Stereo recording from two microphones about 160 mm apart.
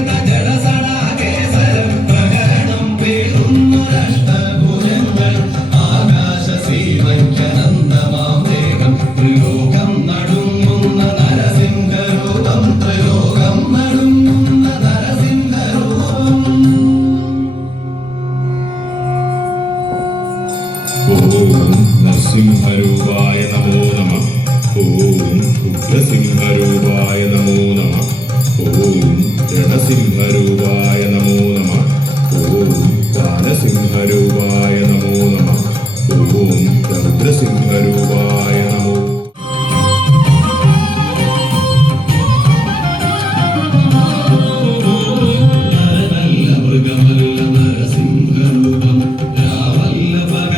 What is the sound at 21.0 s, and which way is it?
Music, 30° right (ahead or behind).